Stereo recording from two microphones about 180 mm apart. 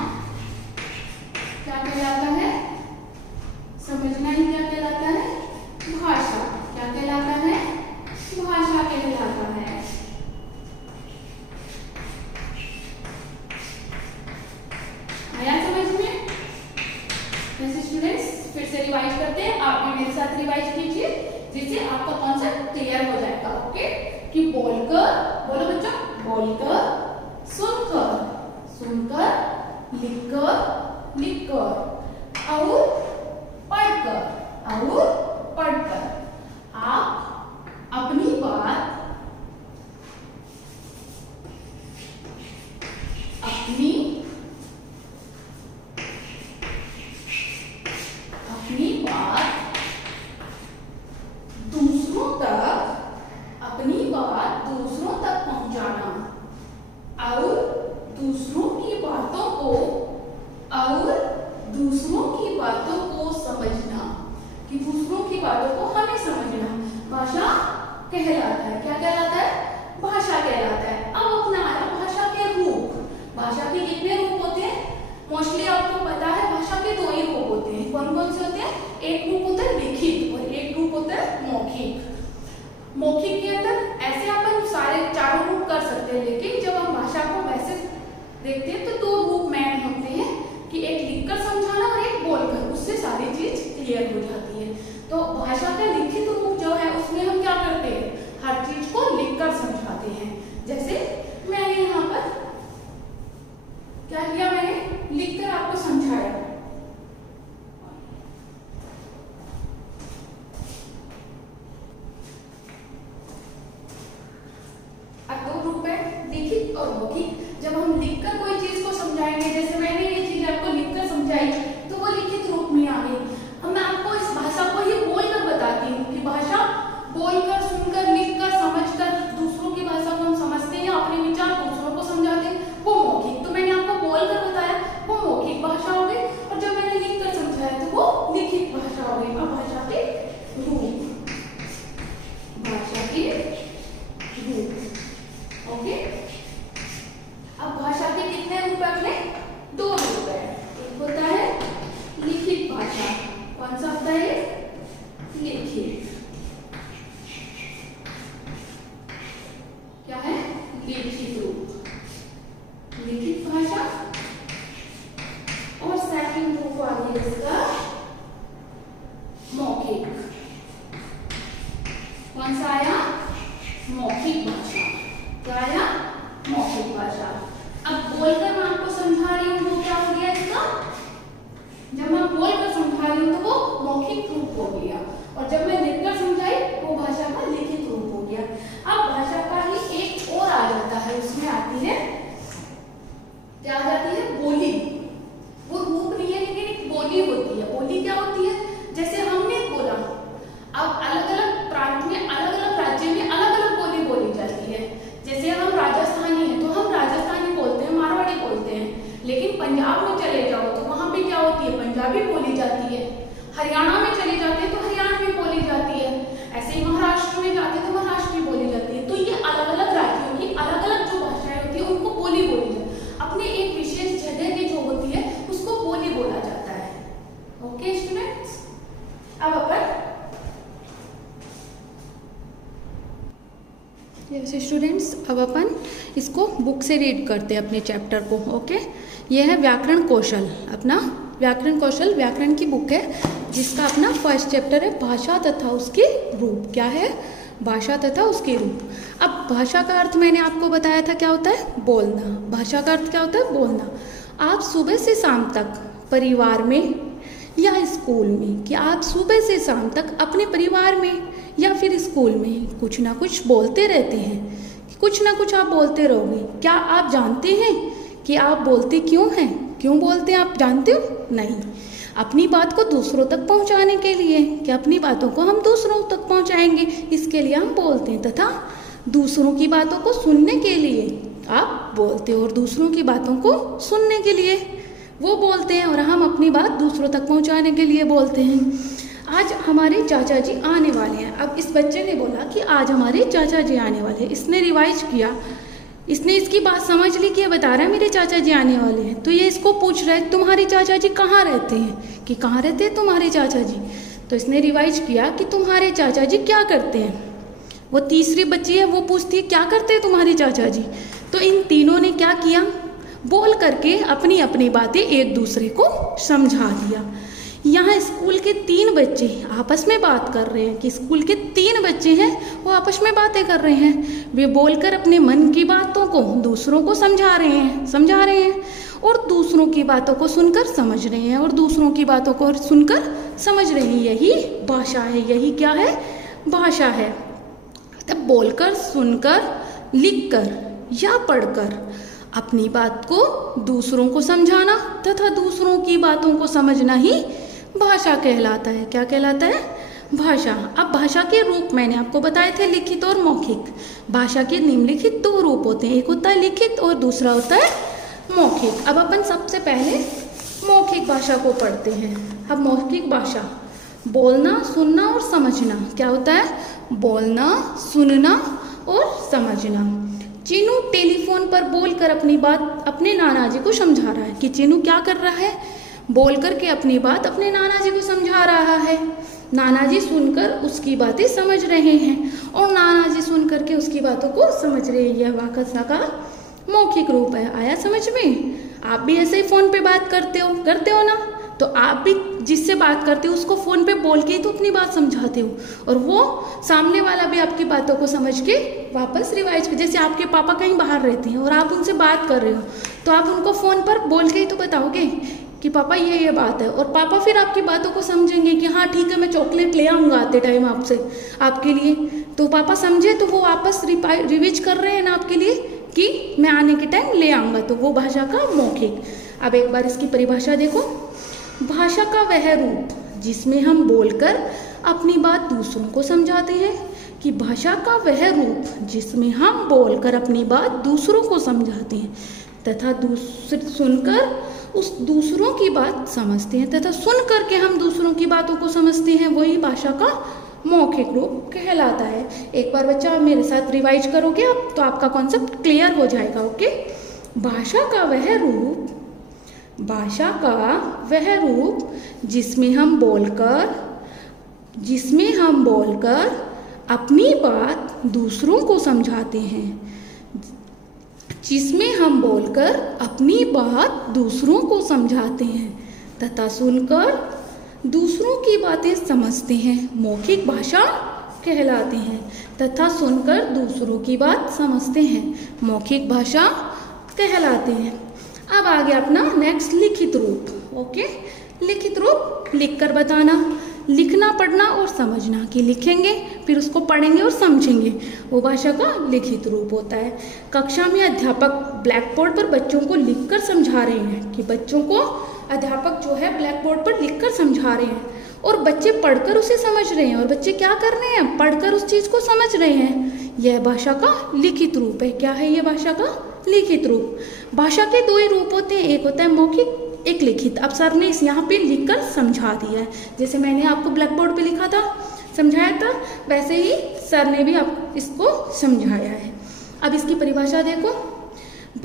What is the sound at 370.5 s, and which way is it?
A woman's voice, 60° right (ahead or behind).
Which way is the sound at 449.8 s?
60° right (ahead or behind).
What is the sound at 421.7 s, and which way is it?
A woman's voice, 60° right (ahead or behind).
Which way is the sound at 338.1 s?
65° right (ahead or behind).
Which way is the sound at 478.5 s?
65° right (ahead or behind).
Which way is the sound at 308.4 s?
60° right (ahead or behind).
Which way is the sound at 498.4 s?
55° right (ahead or behind).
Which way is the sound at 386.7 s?
55° right (ahead or behind).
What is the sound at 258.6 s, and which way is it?
A woman's voice, 60° right (ahead or behind).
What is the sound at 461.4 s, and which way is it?
A woman's voice, 55° right (ahead or behind).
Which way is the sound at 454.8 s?
60° right (ahead or behind).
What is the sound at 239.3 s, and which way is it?
A woman's voice, 55° right (ahead or behind).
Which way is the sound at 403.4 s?
60° right (ahead or behind).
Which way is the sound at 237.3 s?
50° right (ahead or behind).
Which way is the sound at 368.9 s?
65° right (ahead or behind).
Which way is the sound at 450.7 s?
60° right (ahead or behind).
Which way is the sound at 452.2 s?
60° right (ahead or behind).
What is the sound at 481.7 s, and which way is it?
A woman's voice, 65° right (ahead or behind).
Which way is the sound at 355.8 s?
65° right (ahead or behind).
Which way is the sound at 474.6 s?
55° right (ahead or behind).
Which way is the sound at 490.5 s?
60° right (ahead or behind).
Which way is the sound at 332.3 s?
55° right (ahead or behind).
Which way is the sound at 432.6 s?
60° right (ahead or behind).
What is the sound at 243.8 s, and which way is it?
A woman's voice, 60° right (ahead or behind).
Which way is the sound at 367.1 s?
50° right (ahead or behind).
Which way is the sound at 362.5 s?
60° right (ahead or behind).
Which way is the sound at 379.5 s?
60° right (ahead or behind).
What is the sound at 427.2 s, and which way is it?
A woman's voice, 60° right (ahead or behind).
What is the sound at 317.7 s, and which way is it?
A woman's voice, 60° right (ahead or behind).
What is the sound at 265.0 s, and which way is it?
A woman's voice, 60° right (ahead or behind).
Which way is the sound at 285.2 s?
60° right (ahead or behind).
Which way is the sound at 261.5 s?
55° right (ahead or behind).